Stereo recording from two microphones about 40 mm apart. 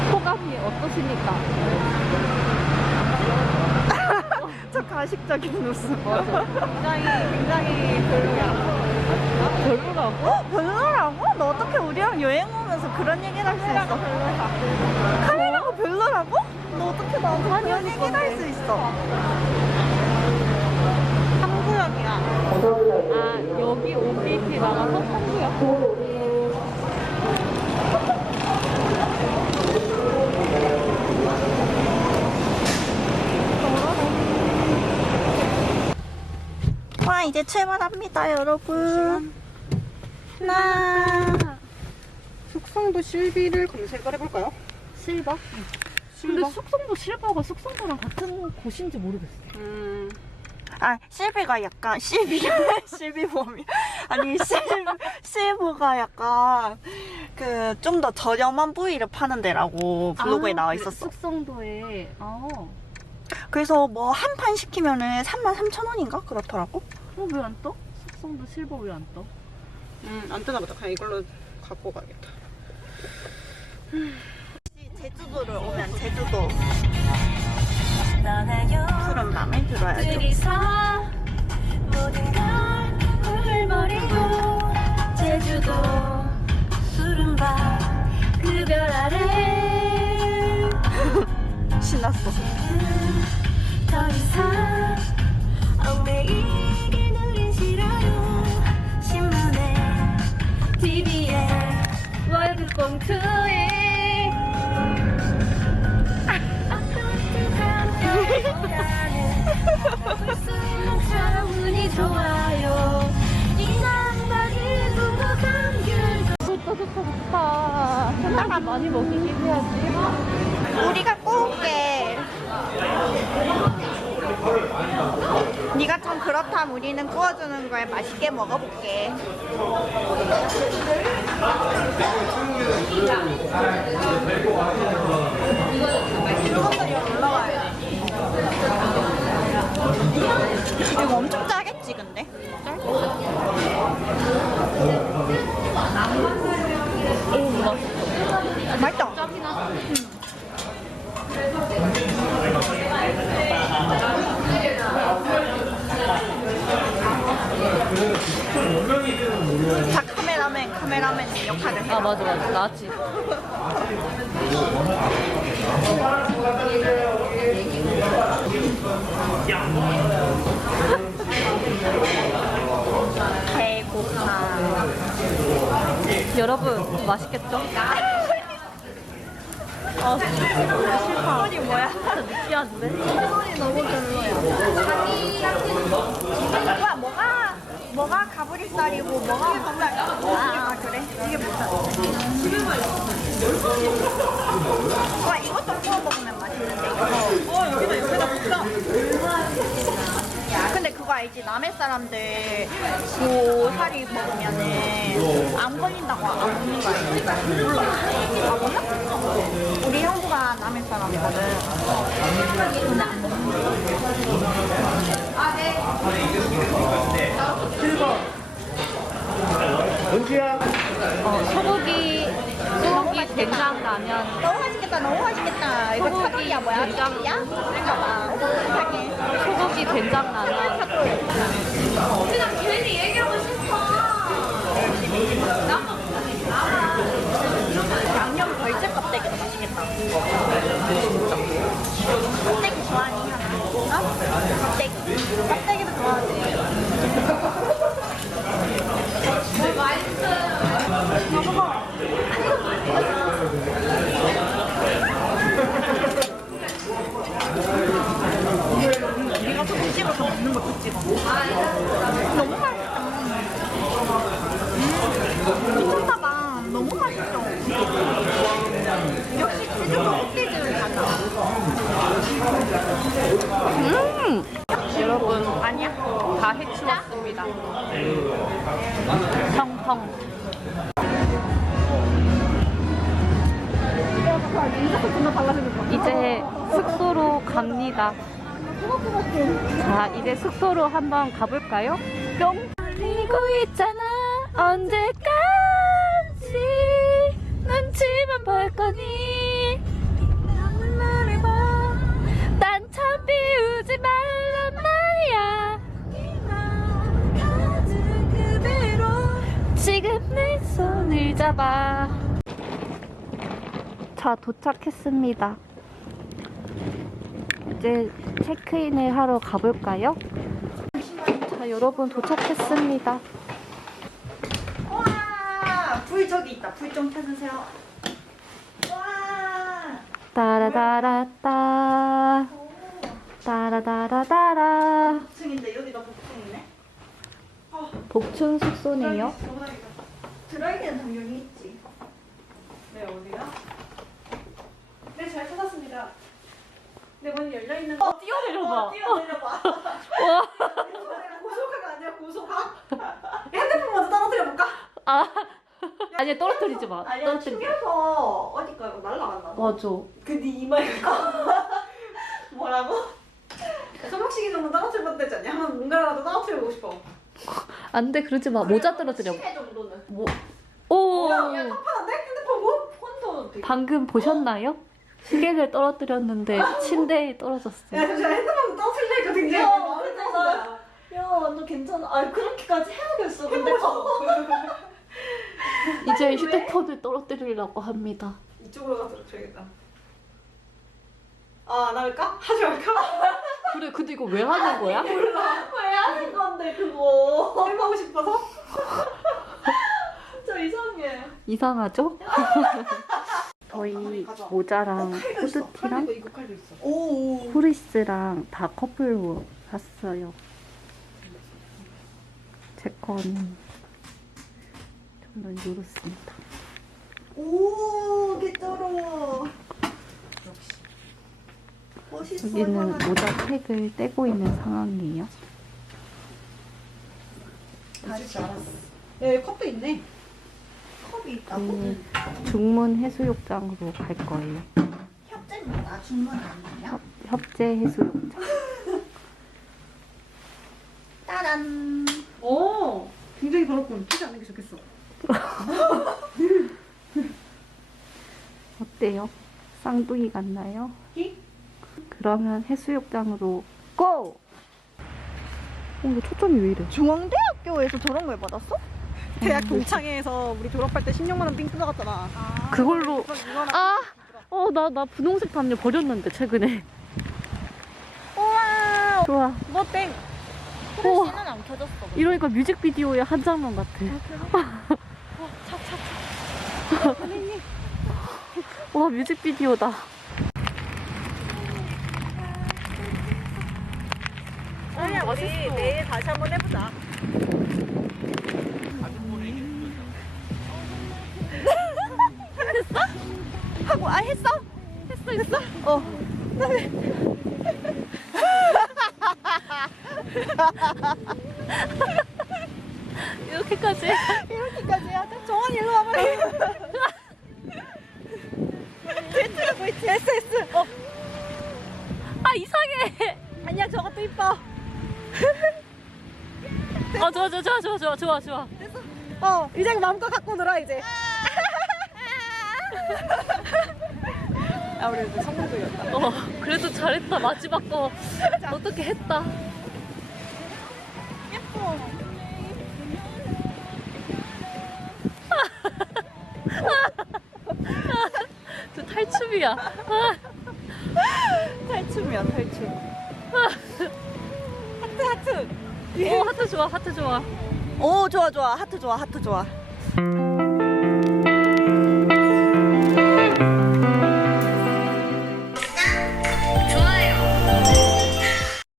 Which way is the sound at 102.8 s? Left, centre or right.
Centre.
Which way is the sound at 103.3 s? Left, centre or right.
Centre.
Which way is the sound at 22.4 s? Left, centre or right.
Centre.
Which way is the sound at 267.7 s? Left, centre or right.
Centre.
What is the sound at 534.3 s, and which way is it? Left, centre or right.
Music, left.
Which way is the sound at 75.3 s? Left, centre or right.
Centre.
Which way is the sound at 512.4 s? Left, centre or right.
Centre.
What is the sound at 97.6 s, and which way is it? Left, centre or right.
Music, centre.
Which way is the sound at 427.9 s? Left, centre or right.
Centre.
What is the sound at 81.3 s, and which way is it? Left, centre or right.
Music, left.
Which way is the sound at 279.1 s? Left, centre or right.
Centre.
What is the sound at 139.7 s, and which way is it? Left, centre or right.
Chatter, centre.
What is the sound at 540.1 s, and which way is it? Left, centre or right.
Speech, centre.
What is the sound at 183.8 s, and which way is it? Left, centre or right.
Speech, centre.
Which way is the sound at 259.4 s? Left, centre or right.
Centre.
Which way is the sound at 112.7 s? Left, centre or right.
Centre.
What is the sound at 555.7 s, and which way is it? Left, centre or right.
Music, centre.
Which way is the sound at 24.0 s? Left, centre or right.
Centre.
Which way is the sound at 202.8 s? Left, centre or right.
Centre.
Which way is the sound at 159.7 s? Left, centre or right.
Centre.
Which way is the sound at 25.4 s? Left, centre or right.
Centre.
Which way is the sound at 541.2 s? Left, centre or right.
Centre.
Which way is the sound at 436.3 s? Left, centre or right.
Centre.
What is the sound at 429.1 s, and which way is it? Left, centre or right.
A woman's voice, centre.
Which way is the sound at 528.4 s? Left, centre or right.
Right.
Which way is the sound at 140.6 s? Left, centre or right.
Centre.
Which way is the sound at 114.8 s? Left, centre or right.
Centre.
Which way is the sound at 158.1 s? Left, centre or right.
Centre.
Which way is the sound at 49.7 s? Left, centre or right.
Centre.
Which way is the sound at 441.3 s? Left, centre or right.
Centre.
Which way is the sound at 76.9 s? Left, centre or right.
Left.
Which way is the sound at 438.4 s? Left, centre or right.
Centre.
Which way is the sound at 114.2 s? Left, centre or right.
Centre.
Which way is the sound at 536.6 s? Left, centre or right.
Centre.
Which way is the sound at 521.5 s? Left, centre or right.
Right.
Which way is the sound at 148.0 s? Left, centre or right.
Centre.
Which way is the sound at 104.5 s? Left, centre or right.
Right.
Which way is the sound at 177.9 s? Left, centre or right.
Centre.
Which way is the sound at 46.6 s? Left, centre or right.
Centre.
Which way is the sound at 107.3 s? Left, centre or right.
Right.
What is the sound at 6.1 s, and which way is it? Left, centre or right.
Speech, centre.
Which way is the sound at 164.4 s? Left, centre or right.
Centre.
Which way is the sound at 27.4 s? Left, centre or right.
Centre.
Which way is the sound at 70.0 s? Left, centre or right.
Centre.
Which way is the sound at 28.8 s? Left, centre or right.
Centre.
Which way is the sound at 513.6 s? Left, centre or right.
Right.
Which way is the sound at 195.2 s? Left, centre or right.
Left.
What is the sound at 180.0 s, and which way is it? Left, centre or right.
Speech, centre.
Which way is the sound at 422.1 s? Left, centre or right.
Centre.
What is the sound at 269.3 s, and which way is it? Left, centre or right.
Chatter, left.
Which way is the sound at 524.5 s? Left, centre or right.
Centre.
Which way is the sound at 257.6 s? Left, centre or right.
Centre.